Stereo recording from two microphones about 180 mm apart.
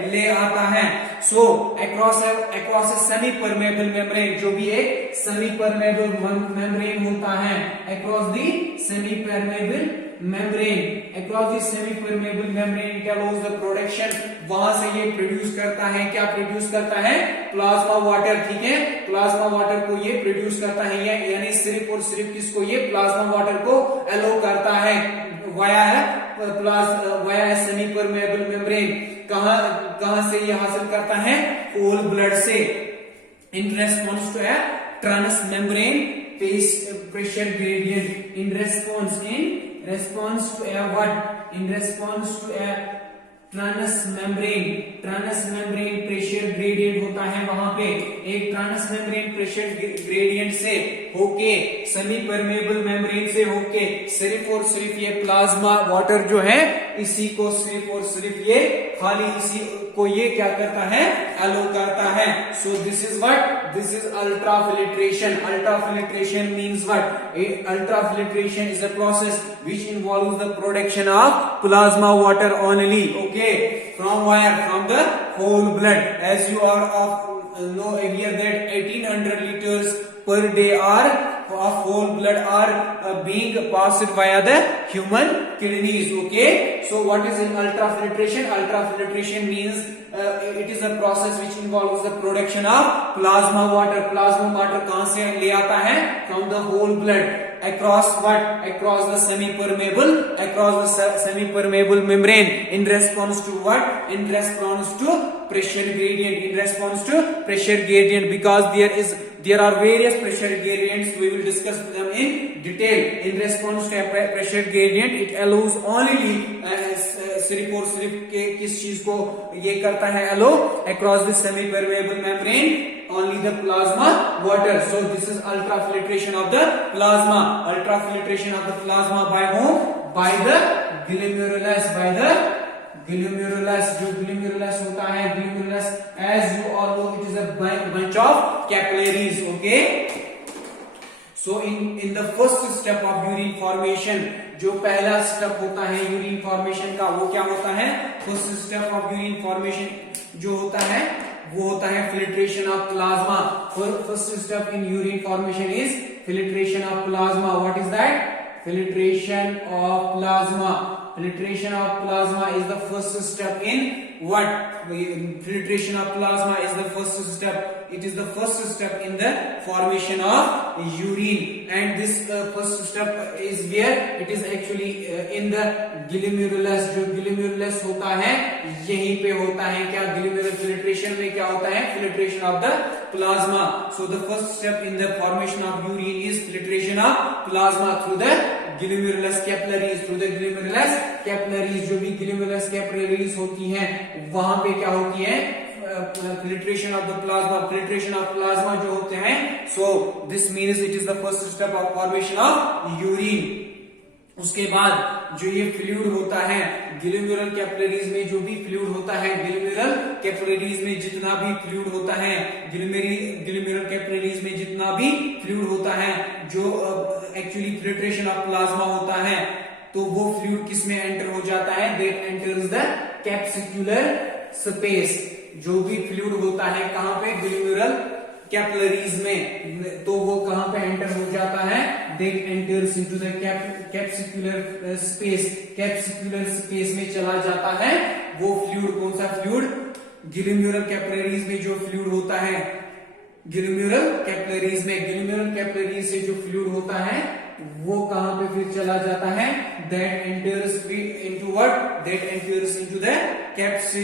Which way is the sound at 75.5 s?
15° right (ahead or behind).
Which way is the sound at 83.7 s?
Centre (ahead or behind).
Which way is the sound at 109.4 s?
5° right (ahead or behind).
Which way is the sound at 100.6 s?
20° right (ahead or behind).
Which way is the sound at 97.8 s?
20° right (ahead or behind).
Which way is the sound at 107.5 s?
Centre (ahead or behind).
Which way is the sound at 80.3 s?
15° right (ahead or behind).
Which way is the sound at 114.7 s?
10° right (ahead or behind).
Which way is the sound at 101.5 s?
10° right (ahead or behind).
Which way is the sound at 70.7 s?
10° right (ahead or behind).